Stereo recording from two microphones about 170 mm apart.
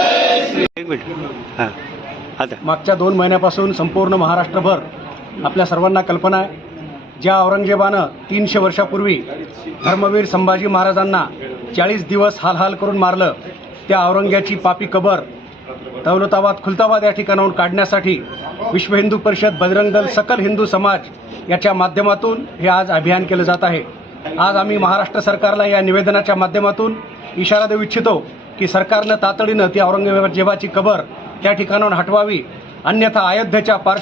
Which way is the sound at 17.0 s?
30° left (ahead or behind).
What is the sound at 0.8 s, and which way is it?
Speech, centre (ahead or behind).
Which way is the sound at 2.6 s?
30° left (ahead or behind).